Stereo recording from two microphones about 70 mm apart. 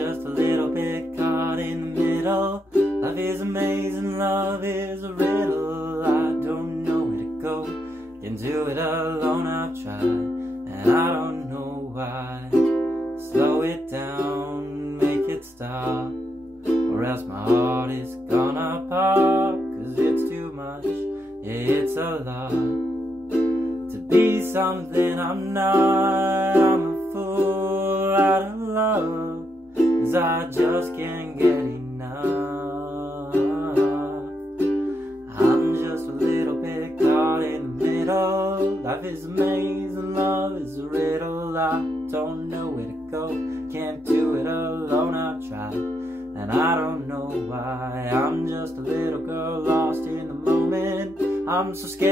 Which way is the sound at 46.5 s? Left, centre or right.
Right.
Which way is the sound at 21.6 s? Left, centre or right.
Right.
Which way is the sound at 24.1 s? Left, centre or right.
Right.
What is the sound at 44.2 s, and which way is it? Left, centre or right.
Music, right.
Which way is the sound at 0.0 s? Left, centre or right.
Right.